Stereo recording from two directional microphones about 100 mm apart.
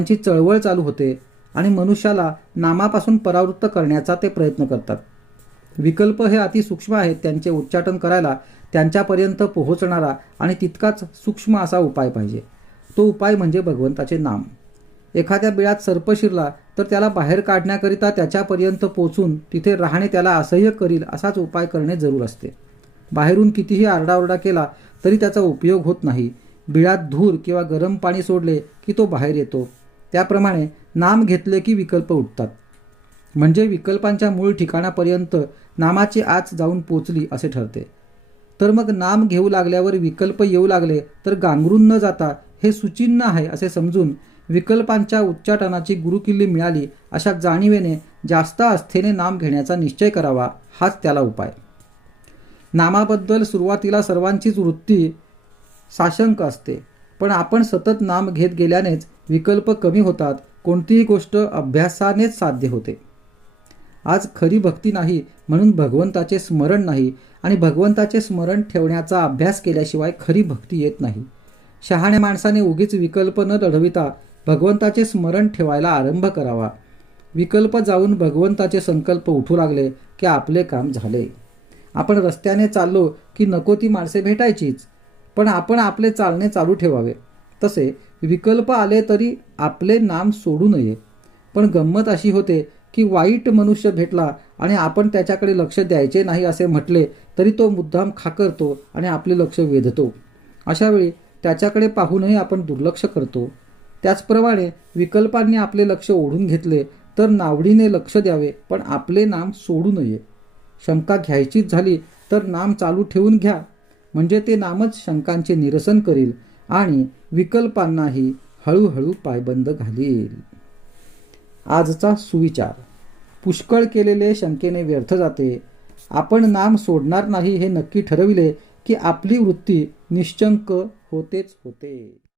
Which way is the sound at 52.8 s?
35° right (ahead or behind).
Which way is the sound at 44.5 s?
35° right (ahead or behind).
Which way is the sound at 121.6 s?
35° right (ahead or behind).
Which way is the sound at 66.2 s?
35° right (ahead or behind).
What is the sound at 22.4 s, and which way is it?
Speech, 30° right (ahead or behind).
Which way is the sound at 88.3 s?
45° right (ahead or behind).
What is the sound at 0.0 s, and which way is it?
Speech, 30° right (ahead or behind).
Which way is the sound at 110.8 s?
40° right (ahead or behind).